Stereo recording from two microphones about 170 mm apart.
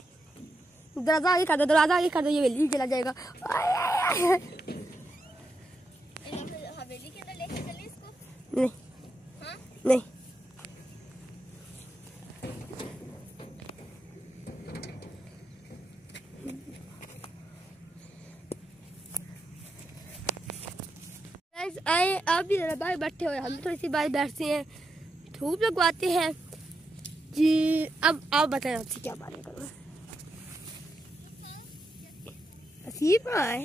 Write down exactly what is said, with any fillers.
दरवाजा आगे कर दो, दरवाजा आगे कर दो, ये हवेली चला जाएगा। हवेली के अंदर लेके चले इसको? नहीं हाँ? नहीं आए आप भी जरा बाहर बैठे हो, हम थोड़ी सी बाहर बैठते हैं, धूप लगवाते हैं जी। अब आप बताएं आपसे क्या बातें करना है? नसीब कहाँ है?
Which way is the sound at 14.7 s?
65° left (ahead or behind).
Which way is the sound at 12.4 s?
80° left.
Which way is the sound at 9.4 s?
85° left.